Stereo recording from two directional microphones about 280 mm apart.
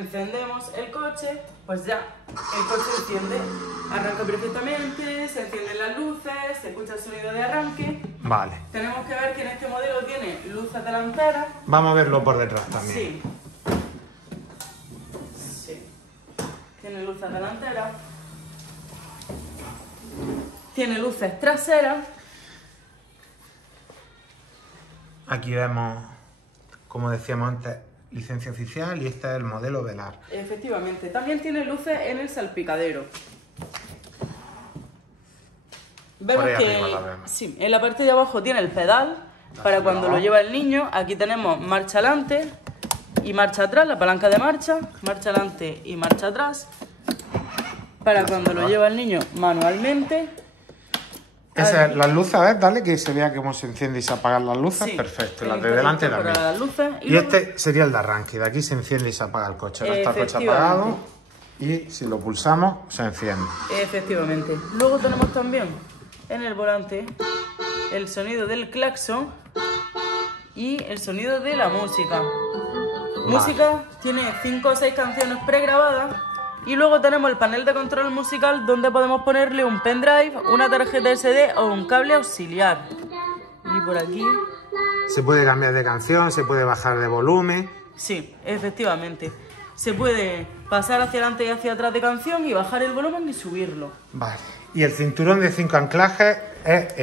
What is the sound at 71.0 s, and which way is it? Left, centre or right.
Speech, centre.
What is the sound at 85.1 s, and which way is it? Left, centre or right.
Speech, centre.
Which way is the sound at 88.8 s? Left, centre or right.
Centre.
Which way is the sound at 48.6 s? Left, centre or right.
Centre.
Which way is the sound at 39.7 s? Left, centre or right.
Centre.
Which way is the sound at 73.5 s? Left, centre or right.
Centre.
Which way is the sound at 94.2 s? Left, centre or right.
Centre.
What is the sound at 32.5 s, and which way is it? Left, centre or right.
Speech, centre.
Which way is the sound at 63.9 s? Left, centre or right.
Centre.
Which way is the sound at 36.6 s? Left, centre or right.
Centre.